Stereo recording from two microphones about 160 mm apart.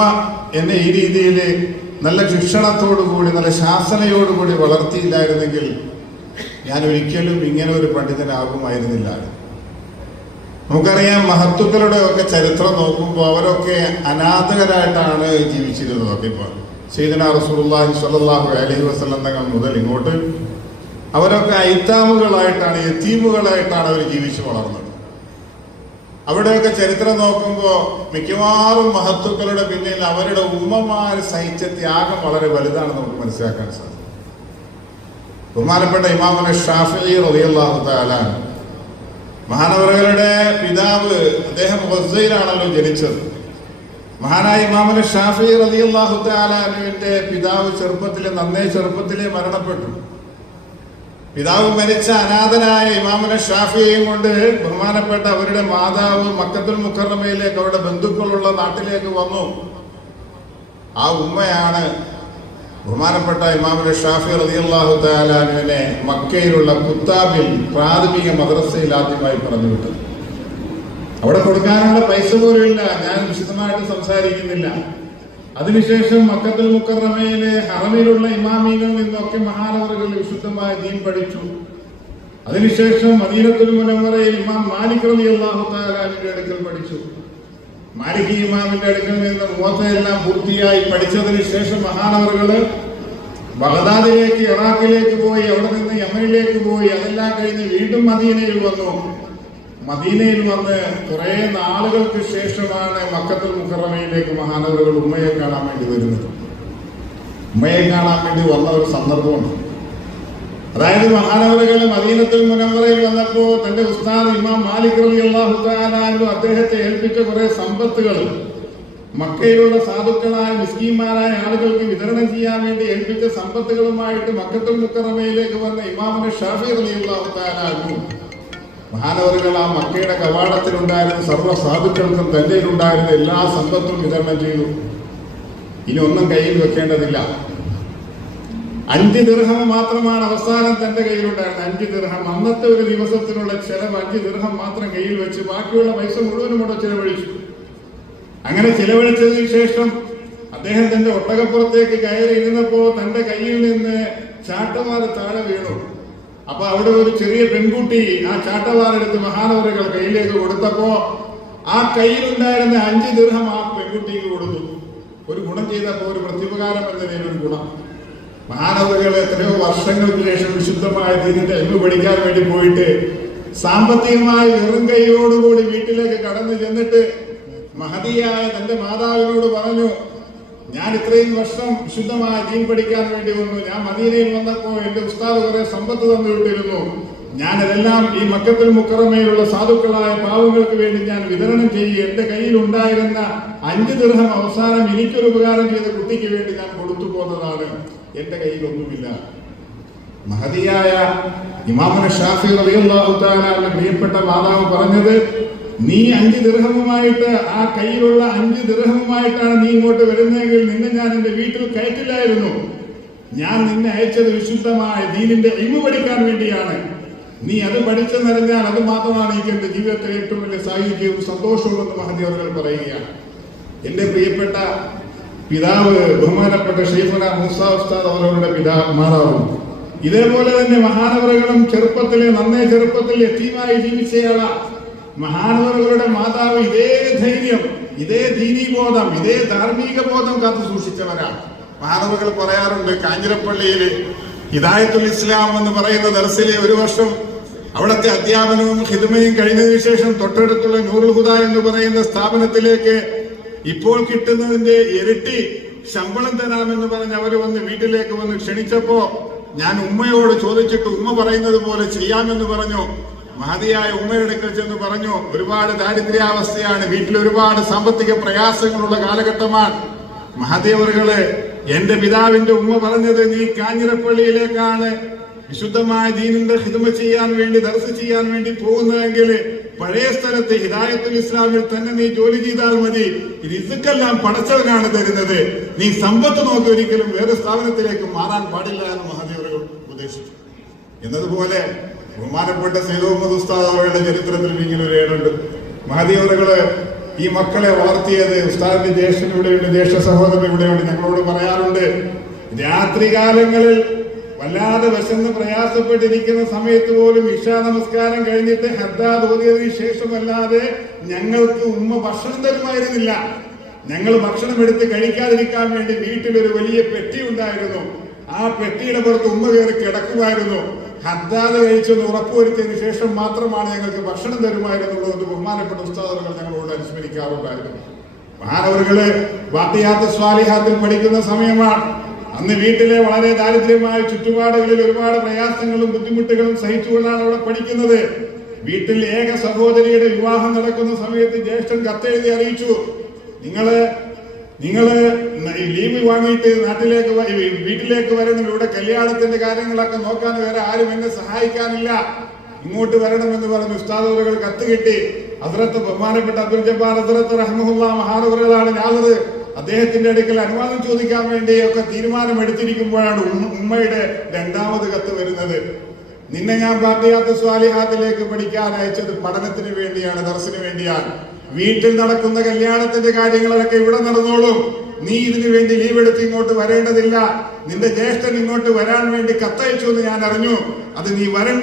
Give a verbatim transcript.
എന്നെ ഈ രീതിയിൽ നല്ല ശിക്ഷണത്തോടുകൂടി നല്ല ശാസനയോടുകൂടി വളർത്തിയില്ലായിരുന്നെങ്കിൽ ഞാൻ ഒരിക്കലും ഇങ്ങനെ ഒരു പണ്ഡിതനാകുമായിരുന്നില്ല. നമുക്കറിയാം, മഹത്തുക്കളുടെ ഒക്കെ ചരിത്രം നോക്കുമ്പോൾ അവരൊക്കെ അനാഥകരായിട്ടാണ് ജീവിച്ചിരുന്നതൊക്കെ. ഇപ്പോൾ സയ്യിദുനാ റസൂലുള്ളാഹി സ്വല്ലല്ലാഹു അലൈഹി വസല്ലം തങ്ങൾ മുതൽ ഇങ്ങോട്ട് അവരൊക്കെ ഐത്താമുകളായിട്ടാണ്, യതീമുകളായിട്ടാണ് അവർ ജീവിച്ചു വളർന്നത്. അവിടെയൊക്കെ ചരിത്രം നോക്കുമ്പോൾ മിക്കവാറും മഹത്തുക്കളുടെ പിന്നിൽ അവരുടെ ഉമ്മമാർ സഹിച്ച ത്യാഗം വളരെ വലുതാണെന്ന് നമുക്ക് മനസ്സിലാക്കാൻ സാധിക്കും. ബഹുമാനപ്പെട്ട ഇമാമുന ഷാഫിഈ റളിയല്ലാഹു തആല മഹാനവറുകളുടെ പിതാവ്, അദ്ദേഹം ഗസ്സയിലാണല്ലോ ജനിച്ചത്. മഹാനായ ഇമാമുന ഷാഫിഈ റളിയല്ലാഹു തആലയുടെ പിതാവ് ചെറുപ്പത്തിലെ നന്നേ ചെറുപ്പത്തിലെ മരണപ്പെട്ടു. പിതാവ് മരിച്ച അനാഥനായ ഇമാമുന ഷാഫിഈയും കൊണ്ട് ബഹുമാനപ്പെട്ട അവരുടെ മാതാവ് മക്കത്തുൽ മുക്കറമയിലേക്ക്, അവരുടെ ബന്ധുക്കളുള്ള നാട്ടിലേക്ക് വന്നു. ആ ഉമ്മയാണ് ബഹുമാനപ്പെട്ട ഇമാമുന ഷാഫിഈ റളിയല്ലാഹു തആല അൻഹുവിനെ മക്കയിലുള്ള കുത്താബിൽ പ്രാഥമിക മദ്രസയിൽ ആദ്യമായി പറഞ്ഞു വിട്ടത്. അവിടെ കൊടുക്കാനുള്ള പൈസ പോലും ഇല്ല. ഞാൻ വിശദമായിട്ട് സംസാരിക്കുന്നില്ല. അതിനുശേഷം മക്കത്തുൽ മുക്കറമയിലെ ഹറമിലുള്ള ഇമാമികളിൽ നിന്നൊക്കെ മഹാനവറുകൾ വിശുദ്ധമായ ദീൻ പഠിച്ചു. അതിനുശേഷം മദീനത്തുൽ മുനവ്വറയിൽ ഇമാം മാലിക് റളിയല്ലാഹു തആല അൻഹുവിന്റെ അടുക്കൽ പഠിച്ചു. മാലിക് ഇമാമിന്റെ അടുക്കൽ നിന്ന് മുവത്തയെല്ലാം പൂർത്തിയായി പഠിച്ചതിന് ശേഷം മഹാനവറുകള് ബഗ്ദാദിലേക്ക്, ഇറാഖിലേക്ക് പോയി, അവിടെ നിന്ന് യമനിലേക്ക് പോയി. അതെല്ലാം കഴിഞ്ഞ് വീണ്ടും മദീനയിൽ വന്നു. മദീനയിൽ വന്ന് കുറെ നാളുകൾക്ക് ശേഷമാണ് മക്കത്തുൽ മുക്കറമയിലേക്ക് മഹാനവറുകൾ ഉമ്മയെ കാണാൻ വേണ്ടി വരുന്നത്. ഉമ്മയെ കാണാൻ വേണ്ടി വന്ന ഒരു സന്ദർഭമുണ്ട്. അതായത് മഹാനവറുകൾ മദീനത്തുൽ മുനവ്വറയിൽ വന്നപ്പോൾ തന്റെ ഉസ്താദ് ഇമാം മാലിക് റളിയല്ലാഹു തആല അൻഹു അദ്ദേഹത്തെ ഏൽപ്പിച്ച കുറെ സമ്പത്തുകൾ മക്കയിലുള്ള സാധുക്കളായ മിസ്കീന്മാരായ ആളുകൾക്ക് വിതരണം ചെയ്യാൻ വേണ്ടി ഏൽപ്പിച്ച സമ്പത്തുകളുമായിട്ട് മക്കത്തുൽ മുക്കറമയിലേക്ക് വന്ന ഇമാമുന ഷാഫിഈ റളിയല്ലാഹു തആല അൻഹു മഹാനവറുകൾ ആ മക്കയുടെ കവാടത്തിലുണ്ടായിരുന്ന സർവ്വ സാധുക്കൾക്കും തന്റെ ഉണ്ടായിരുന്ന എല്ലാ സമ്പത്തും വിതരണം ചെയ്തു. ഇനി ഒന്നും കയ്യിൽ വെക്കേണ്ടതില്ല. അഞ്ച് ദിർഹം മാത്രമാണ് അവസാനം തന്റെ കയ്യിലുണ്ടായിരുന്നത്. അഞ്ച് ദിർഹം, അന്നത്തെ ഒരു ദിവസത്തിനുള്ള ചെലവ് അഞ്ച് ദിർഹം മാത്രം കയ്യിൽ വെച്ച് ബാക്കിയുള്ള പൈസ മുഴുവനും കൂടെ ചെലവഴിച്ചു. അങ്ങനെ ചെലവഴിച്ചതിന് ശേഷം അദ്ദേഹം തന്റെ ഒട്ടകപ്പുറത്തേക്ക് കയറി ഇരുന്നപ്പോ തന്റെ കയ്യിൽ നിന്ന് ചാട്ടവാറ് താഴെ വീണു. അപ്പൊ അവിടെ ഒരു ചെറിയ പെൺകുട്ടി ആ ചാട്ടവാറെടുത്ത് മഹാനവറുകൾ കയ്യിലേക്ക് കൊടുത്തപ്പോ ആ കയ്യിലുണ്ടായിരുന്ന അഞ്ച് ദിർഹം ആ പെൺകുട്ടിക്ക് കൊടുത്തു. ഒരു ഗുണം ചെയ്തപ്പോ, ഒരു പ്രത്യുപകാരം എന്ന നിലയിൽ ഒരു ഗുണം. മഹാനവറുകൾ എത്രയോ വർഷങ്ങൾക്ക് ശേഷം വിശുദ്ധമായ ദീനിന്റെ ഇൽമു പഠിക്കാൻ വേണ്ടി പോയിട്ട് സാമ്പത്തികമായി വെറും കൈയോടുകൂടി വീട്ടിലേക്ക് കടന്നു ചെന്നിട്ട് മഹദിയായ തന്റെ മാതാവിനോട് പറഞ്ഞു, ഞാൻ ഇത്രയും വർഷം വിശുദ്ധമായ ദീൻ പഠിക്കാൻ വേണ്ടി വന്നു. ഞാൻ മദീനയിൽ വന്നപ്പോൾ എന്റെ ഉസ്താദ് കുറെ സമ്പത്ത് തന്നു വിട്ടിരുന്നു. ഞാനതെല്ലാം ഈ മക്കത്തുൽ മുക്കറമയിലുള്ള സാധുക്കളായ പാവങ്ങൾക്ക് വേണ്ടി ഞാൻ വിതരണം ചെയ്യും. എന്റെ കയ്യിൽ ഉണ്ടായിരുന്ന അഞ്ച് ദിർഹം അവസാനം എനിക്കൊരു ഉപകാരം ചെയ്ത കുട്ടിക്ക് വേണ്ടി ഞാൻ കൊടുത്തു പോന്നതാണ്. എന്റെ കയ്യിൽ ഒന്നുമില്ല. മഹദിയായ ഇമാമുന ശാഫിഈ റളിയല്ലാഹു തആല അൻഹു പ്രിയപ്പെട്ട മാതാവ് പറഞ്ഞത്, നീ അഞ്ച് ദിർഹമുമായിട്ട് ആ കയ്യിലുള്ള അഞ്ച് ദിർഹമുമായിട്ടാണ് നീ ഇങ്ങോട്ട് വരുന്നതെങ്കിൽ നിന്നെ ഞാൻ എന്റെ വീട്ടിൽ കയറ്റില്ലായിരുന്നു. ഞാൻ നിന്നെ അയച്ചത് വിശുദ്ധമായ ദീനിന്റെ ഇൽമു പഠിക്കാൻ വേണ്ടിയാണ്. നീ അത് പഠിച്ചെന്നറിഞ്ഞാൽ അത് മാത്രമാണ് എനിക്ക് എന്റെ ജീവിതത്തിലെ ഏറ്റവും വലിയ സാഹിത്യവും സന്തോഷവും എന്ന് മഹദി അവർ പറയുകയാണ്. എന്റെ പ്രിയപ്പെട്ട പിതാവ് ബഹുമാനപ്പെട്ട ശൈഖുന മൂസ ഉസ്താദ് അവരുടെ പിതാവ് മാതാവും ഇതേപോലെ തന്നെ മഹാനവറുകളും ചെറുപ്പത്തിലെ നന്നേ ചെറുപ്പത്തിൽ യതീമായി ജീവിച്ചയാളാണ്. മഹാനവറുകളുടെ മാതാവ് ഇതേ ധൈര്യം, ഇതേ ദീനീബോധം, ഇതേ ധാർമ്മിക ബോധം കാത്തു സൂക്ഷിച്ചവരാണ്. മഹാനവറുകൾ പറയാറുണ്ട്, കാഞ്ഞിരപ്പള്ളിയിൽ ഹിദായത്തുൽ ഇസ്ലാം എന്ന് പറയുന്ന ദർസിലെ ഒരു വർഷം അവിടുത്തെ അധ്യാപനവും ഖിദ്മയും കഴിഞ്ഞതിനു ശേഷം തൊട്ടടുത്തുള്ള നൂറുൽ ഹുദ എന്ന് പറയുന്ന സ്ഥാപനത്തിലേക്ക് ഇപ്പോൾ കിട്ടുന്നതിന്റെ ഇരട്ടി ശമ്പളം തരാമെന്ന് പറഞ്ഞ് അവർ വന്ന് വീട്ടിലേക്ക് വന്ന് ക്ഷണിച്ചപ്പോ ഞാൻ ഉമ്മയോട് ചോദിച്ചിട്ട് ഉമ്മ പറയുന്നത് പോലെ ചെയ്യാമെന്ന് പറഞ്ഞു. മഹദിയായ ഉമ്മയുടെ അടുക്കൽ ചെന്ന് പറഞ്ഞു, ഒരുപാട് ദാരിദ്ര്യാവസ്ഥയാണ്, വീട്ടിൽ ഒരുപാട് സാമ്പത്തിക പ്രയാസങ്ങളുള്ള കാലഘട്ടമാണ്. മഹദി അവറുകള് എന്റെ പിതാവിന്റെ ഉമ്മ പറഞ്ഞത്, നീ കാഞ്ഞിരപ്പള്ളിയിലേക്കാണ് വിശുദ്ധമായ ദീനിന്റെ ഖിദ്മ ചെയ്യാൻ വേണ്ടി ദർസ് ചെയ്യാൻ വേണ്ടി പോകുന്നതെങ്കിൽ പഴയ സ്ഥലത്ത് ഹിദായത്തുൽ ഇസ്ലാമിൽ തന്നെ നീ ജോലി ചെയ്താൽ മതി. റിസ്ക്കെല്ലാം പടച്ചവനാണ് തരുന്നത്. നീ സമ്പത്ത് നോക്കി ഒരിക്കലും വേറെ സ്ഥാപനത്തിലേക്ക് മാറാൻ പാടില്ല എന്ന് മഹദി അവറുകൾ ഉപദേശിച്ചു. എന്നതുപോലെ ബഹുമാനപ്പെട്ട സയ്യിദ് മുഹമ്മദ് ഉസ്താദ് അവരുടെ ചരിത്രത്തിൽ ഇങ്ങനെ ഒരു ഏടുണ്ട്. മഹദി അവറുകള് ഈ മക്കളെ വളർത്തിയത്, ഉസ്താദിന്റെ ജ്യേഷ്ഠൻ ഇവിടെയുണ്ട്, ജ്യേഷ്ഠ സഹോദരൻ ഇവിടെയുണ്ട്, ഞങ്ങളോട് പറയാറുണ്ട്, രാത്രികാലങ്ങളിൽ വല്ലാതെ വിശന്ന് പ്രയാസപ്പെട്ടിരിക്കുന്ന സമയത്ത് പോലും ഇശാ നമസ്കാരം കഴിഞ്ഞിട്ട് ഹദ്ദാദ് ഓതിയതിനു ശേഷമല്ലാതെ ഞങ്ങൾക്ക് ഉമ്മ ഭക്ഷണം തരുമായിരുന്നില്ല. ഞങ്ങൾ ഭക്ഷണം എടുത്ത് കഴിക്കാതിരിക്കാൻ വേണ്ടി വീട്ടിലൊരു വലിയ പെട്ടി ഉണ്ടായിരുന്നു. ആ പെട്ടിയുടെ പുറത്ത് ഉമ്മ കയറി കിടക്കുമായിരുന്നു. ഹദ്ദാദ് കഴിച്ചൊന്ന് ഉറപ്പുവരുത്തിയതിനു ശേഷം മാത്രമാണ് ഞങ്ങൾക്ക് ഭക്ഷണം തരുമായിരുന്നുള്ളത് ബഹുമാനപ്പെട്ട ഉസ്താദുകൾ ഞങ്ങളോട് അനുസ്മരിക്കാറുണ്ടായിരുന്നു. മഹാനവറുകള് ബാഖിയാത്ത് സ്വാലിഹാത്തിൽ പഠിക്കുന്ന സമയമാണ്. അന്ന് വീട്ടിലെ വളരെ ദാരിദ്ര്യമായ ചുറ്റുപാടുകളിൽ ഒരുപാട് പ്രയാസങ്ങളും ബുദ്ധിമുട്ടുകളും സഹിച്ചുകൊണ്ടാണ് അവിടെ പഠിക്കുന്നത്. വീട്ടിൽ ഏക സഹോദരിയുടെ വിവാഹം നടക്കുന്ന സമയത്ത് ജ്യേഷ്ഠൻ കത്തെഴുതി അറിയിച്ചു, നിങ്ങള് നിങ്ങള് ലീവ് വാങ്ങിയിട്ട് നാട്ടിലേക്ക് വീട്ടിലേക്ക് വരണം, ഇവിടെ കല്യാണത്തിന്റെ കാര്യങ്ങളൊക്കെ നോക്കാൻ വേറെ ആരും എന്നെ സഹായിക്കാനില്ല, ഇങ്ങോട്ട് വരണമെന്ന് പറഞ്ഞ് ഉസ്താദുകൾ കത്ത് കിട്ടി. ഹസ്രത്ത് ബഹുമാനപ്പെട്ട അബ്ദുൽ ജബ്ബാർ ഹസ്രത്ത് റഹ്മഹുല്ലാ മഹാനവറുകളാണ് ഞാനത് അദ്ദേഹത്തിന്റെ അടുക്കൽ അനുവാദം ചോദിക്കാൻ വേണ്ടിയൊക്കെ തീരുമാനമെടുത്തിരിക്കുമ്പോഴാണ് ഉമ്മയുടെ രണ്ടാമത് കത്ത് വരുന്നത്. നിന്നെ ഞാൻ ബാഖിയാത്ത് സ്വാലിഹാത്തിലേക്ക് പഠിക്കാൻ അയച്ചത് പഠനത്തിന് വേണ്ടിയാണ്, ദർസിന് വേണ്ടിയാണ്. വീട്ടിൽ നടക്കുന്ന കല്യാണത്തിന്റെ കാര്യങ്ങളൊക്കെ ഇവിടെ നടന്നോളും, നീ ഇതിനു വേണ്ടി ലീവ് എടുത്ത് ഇങ്ങോട്ട് വരേണ്ടതില്ല. നിന്റെ ജ്യേഷ്ഠൻ ഇങ്ങോട്ട് വരാൻ വേണ്ടി കത്തയച്ചു എന്ന് ഞാൻ അറിഞ്ഞു, അത് നീ വരണ്ട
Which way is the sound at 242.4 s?
45° right (ahead or behind).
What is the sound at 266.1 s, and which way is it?
A man's voice, 40° right (ahead or behind).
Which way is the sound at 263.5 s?
35° right (ahead or behind).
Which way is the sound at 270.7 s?
35° right (ahead or behind).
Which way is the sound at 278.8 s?
45° right (ahead or behind).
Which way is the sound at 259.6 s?
40° right (ahead or behind).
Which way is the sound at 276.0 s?
40° right (ahead or behind).